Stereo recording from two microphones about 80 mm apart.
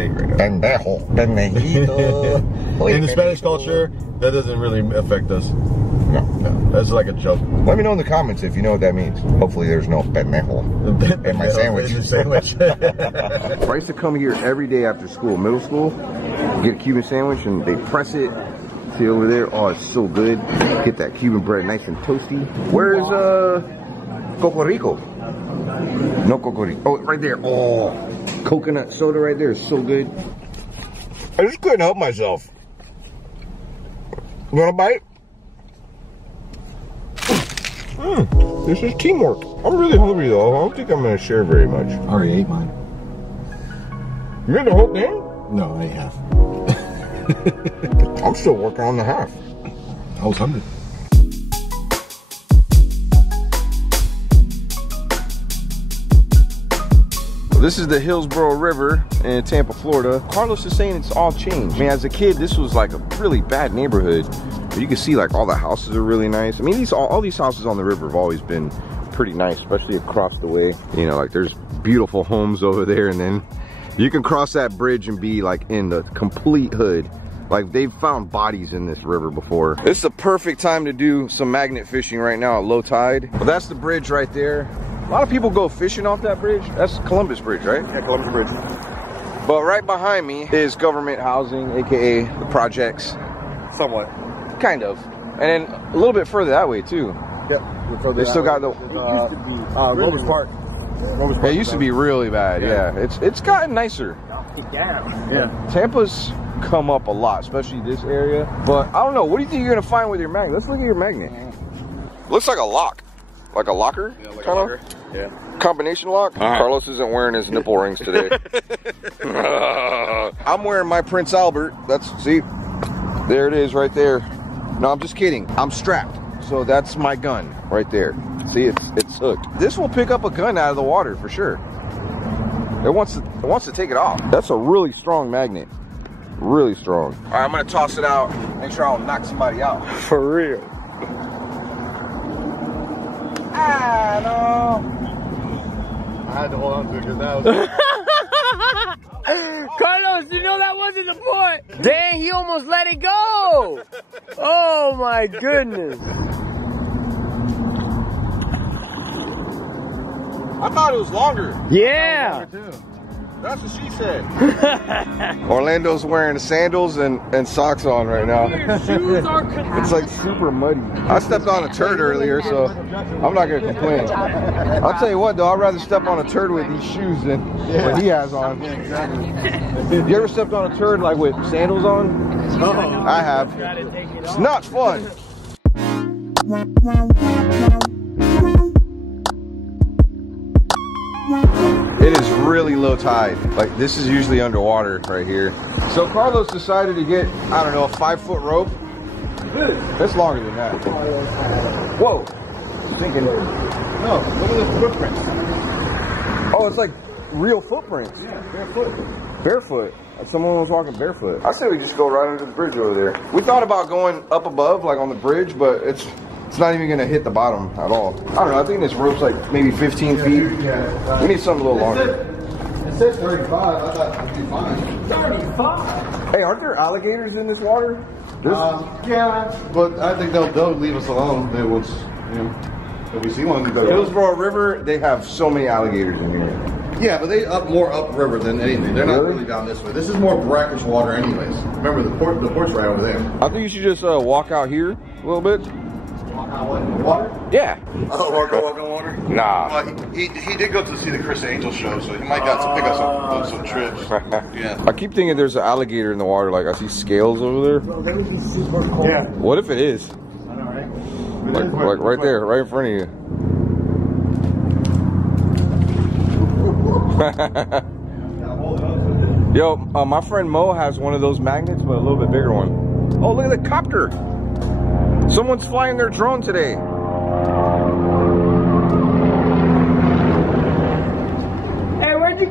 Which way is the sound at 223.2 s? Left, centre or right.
Right.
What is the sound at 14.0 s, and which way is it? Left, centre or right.
Speech, right.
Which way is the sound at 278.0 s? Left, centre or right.
Right.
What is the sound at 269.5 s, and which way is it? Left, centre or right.
Speech, centre.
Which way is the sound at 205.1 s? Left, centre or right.
Right.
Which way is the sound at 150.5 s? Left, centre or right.
Left.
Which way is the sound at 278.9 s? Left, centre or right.
Left.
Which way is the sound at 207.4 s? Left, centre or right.
Left.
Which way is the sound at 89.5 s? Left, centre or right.
Centre.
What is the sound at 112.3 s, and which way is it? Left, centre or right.
Speech, centre.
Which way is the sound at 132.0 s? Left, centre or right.
Right.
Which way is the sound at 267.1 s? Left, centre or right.
Centre.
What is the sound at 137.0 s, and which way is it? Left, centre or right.
Speech, centre.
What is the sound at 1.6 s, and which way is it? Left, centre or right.
Speech, right.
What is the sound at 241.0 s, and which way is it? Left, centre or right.
A man's voice, centre.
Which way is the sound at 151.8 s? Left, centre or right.
Left.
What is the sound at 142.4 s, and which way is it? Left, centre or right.
Vehicle, left.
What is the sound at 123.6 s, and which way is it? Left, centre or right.
Speech, centre.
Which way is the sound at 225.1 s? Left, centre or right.
Left.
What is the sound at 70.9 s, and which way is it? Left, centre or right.
Speech, right.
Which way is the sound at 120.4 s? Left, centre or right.
Centre.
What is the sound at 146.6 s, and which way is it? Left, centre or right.
Speech, right.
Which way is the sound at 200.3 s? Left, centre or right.
Left.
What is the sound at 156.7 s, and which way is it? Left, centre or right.
Vehicle, left.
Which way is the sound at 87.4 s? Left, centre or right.
Centre.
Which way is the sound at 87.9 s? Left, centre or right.
Right.